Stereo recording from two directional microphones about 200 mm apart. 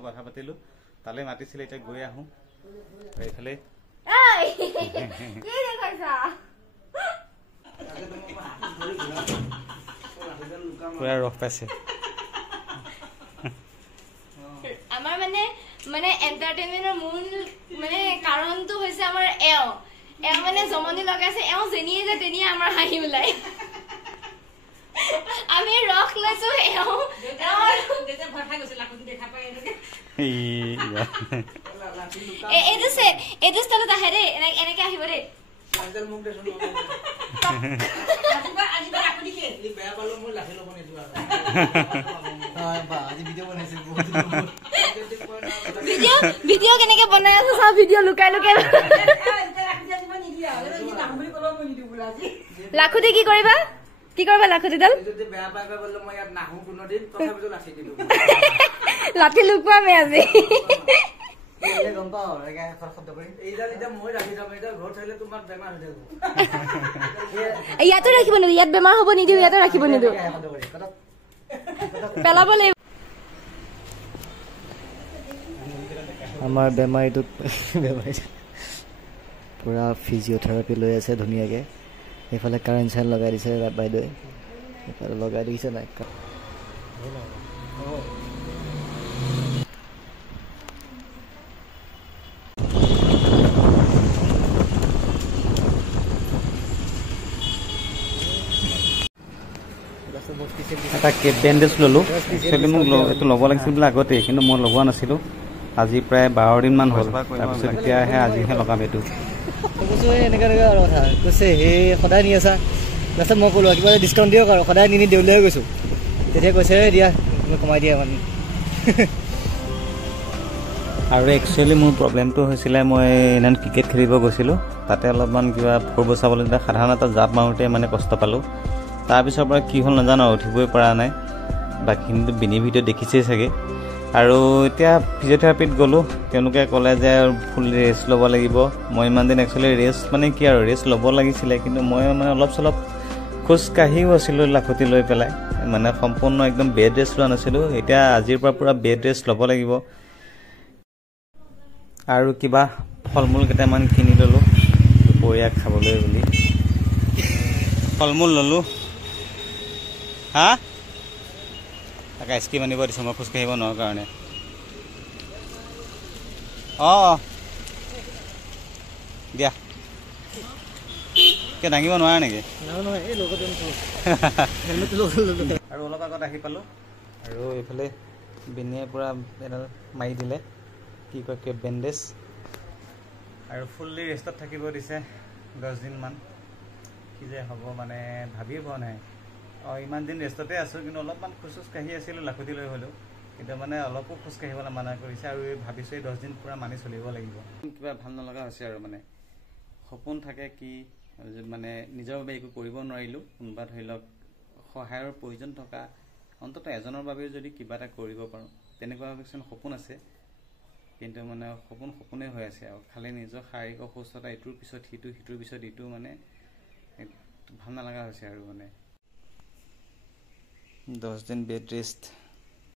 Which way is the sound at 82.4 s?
40° right (ahead or behind).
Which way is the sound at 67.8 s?
40° right (ahead or behind).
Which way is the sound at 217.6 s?
15° right (ahead or behind).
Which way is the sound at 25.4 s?
25° right (ahead or behind).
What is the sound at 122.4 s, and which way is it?
Speech, 15° right (ahead or behind).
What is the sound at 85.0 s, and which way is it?
A woman's voice, 30° right (ahead or behind).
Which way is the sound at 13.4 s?
5° right (ahead or behind).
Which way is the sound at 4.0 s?
15° right (ahead or behind).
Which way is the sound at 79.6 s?
40° right (ahead or behind).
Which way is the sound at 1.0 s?
5° right (ahead or behind).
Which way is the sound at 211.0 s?
15° right (ahead or behind).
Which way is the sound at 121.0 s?
30° right (ahead or behind).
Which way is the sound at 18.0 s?
20° right (ahead or behind).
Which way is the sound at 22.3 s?
15° right (ahead or behind).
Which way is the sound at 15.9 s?
15° right (ahead or behind).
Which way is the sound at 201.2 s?
15° right (ahead or behind).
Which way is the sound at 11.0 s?
10° right (ahead or behind).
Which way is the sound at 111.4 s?
55° right (ahead or behind).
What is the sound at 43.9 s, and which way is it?
Speech, 15° right (ahead or behind).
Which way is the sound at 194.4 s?
5° right (ahead or behind).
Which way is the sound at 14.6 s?
30° right (ahead or behind).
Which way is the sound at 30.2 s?
10° right (ahead or behind).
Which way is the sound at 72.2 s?
25° right (ahead or behind).